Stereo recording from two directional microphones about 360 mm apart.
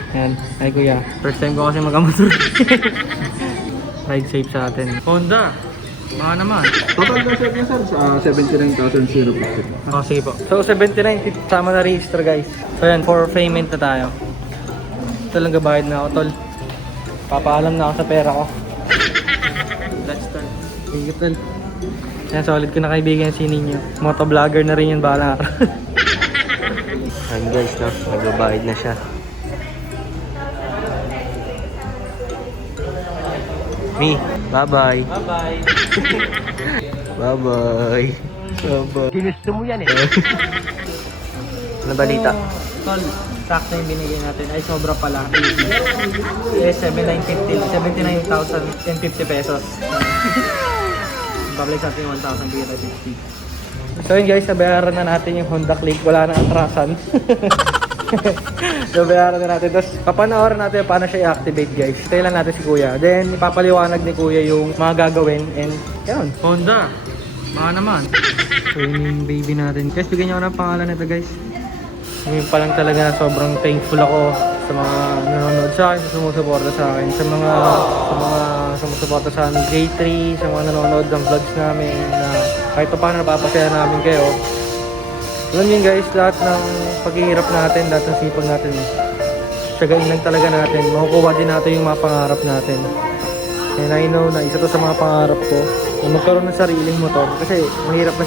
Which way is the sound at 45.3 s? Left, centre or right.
Centre.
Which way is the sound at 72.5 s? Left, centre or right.
Centre.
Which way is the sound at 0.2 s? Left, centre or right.
Left.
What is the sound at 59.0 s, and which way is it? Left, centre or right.
A man's voice, centre.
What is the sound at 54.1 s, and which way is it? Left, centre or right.
Speech, centre.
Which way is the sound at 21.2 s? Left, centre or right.
Centre.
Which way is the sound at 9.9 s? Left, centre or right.
Centre.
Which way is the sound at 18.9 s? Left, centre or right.
Centre.